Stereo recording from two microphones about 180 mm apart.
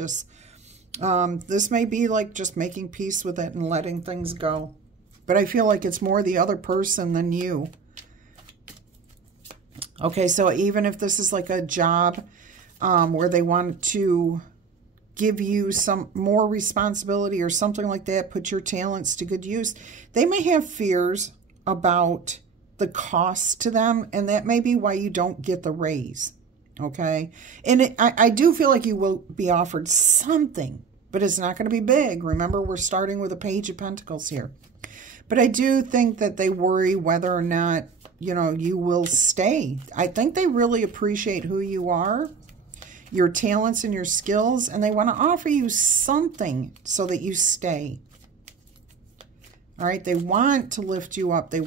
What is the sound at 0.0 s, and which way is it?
Speech, 40° right (ahead or behind).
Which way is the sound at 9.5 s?
30° right (ahead or behind).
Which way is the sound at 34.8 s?
45° right (ahead or behind).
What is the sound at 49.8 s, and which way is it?
Speech, 45° right (ahead or behind).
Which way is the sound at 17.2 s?
45° right (ahead or behind).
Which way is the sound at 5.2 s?
50° right (ahead or behind).